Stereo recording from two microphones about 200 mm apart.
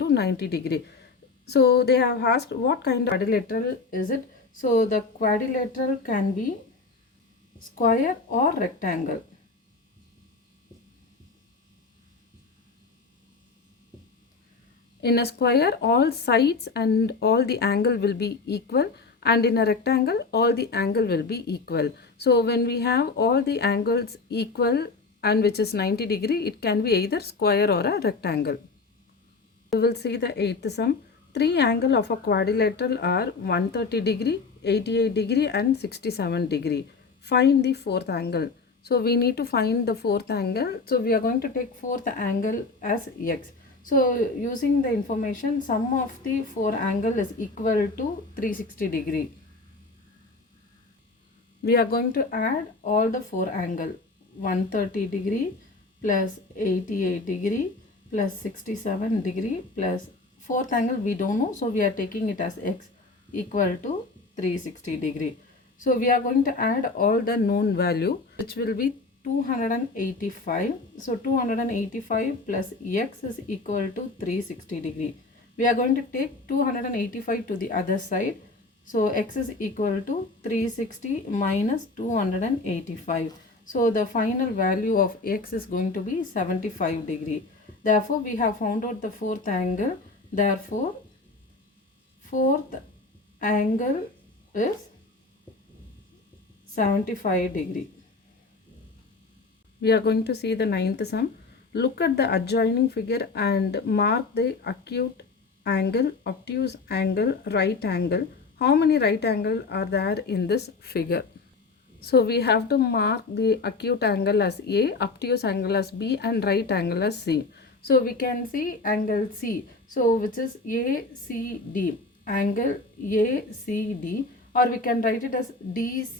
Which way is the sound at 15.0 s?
55° left (ahead or behind).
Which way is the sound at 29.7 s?
55° left (ahead or behind).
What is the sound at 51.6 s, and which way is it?
Speech, 50° left (ahead or behind).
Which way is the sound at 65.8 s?
40° left (ahead or behind).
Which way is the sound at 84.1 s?
40° left (ahead or behind).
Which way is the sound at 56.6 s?
40° left (ahead or behind).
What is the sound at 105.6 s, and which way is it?
Speech, 55° left (ahead or behind).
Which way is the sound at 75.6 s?
40° left (ahead or behind).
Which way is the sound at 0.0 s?
55° left (ahead or behind).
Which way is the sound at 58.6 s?
40° left (ahead or behind).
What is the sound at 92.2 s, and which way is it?
Speech, 40° left (ahead or behind).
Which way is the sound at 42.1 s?
40° left (ahead or behind).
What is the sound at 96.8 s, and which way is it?
Speech, 40° left (ahead or behind).